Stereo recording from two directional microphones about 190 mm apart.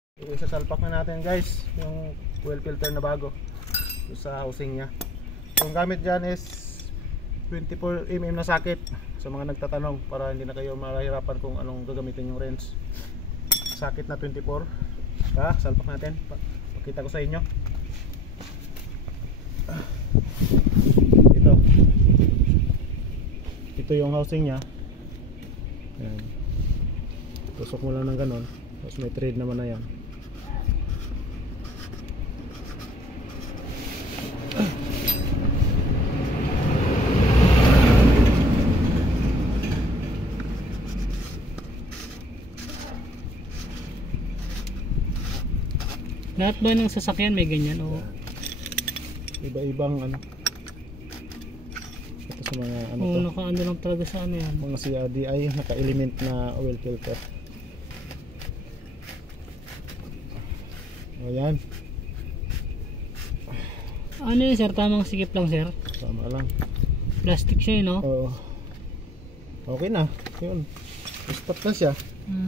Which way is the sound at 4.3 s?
20° left (ahead or behind).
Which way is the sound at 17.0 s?
25° left (ahead or behind).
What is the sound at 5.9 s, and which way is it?
Speech, 20° left (ahead or behind).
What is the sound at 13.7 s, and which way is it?
Speech, 15° left (ahead or behind).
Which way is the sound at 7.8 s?
10° left (ahead or behind).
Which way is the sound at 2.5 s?
20° left (ahead or behind).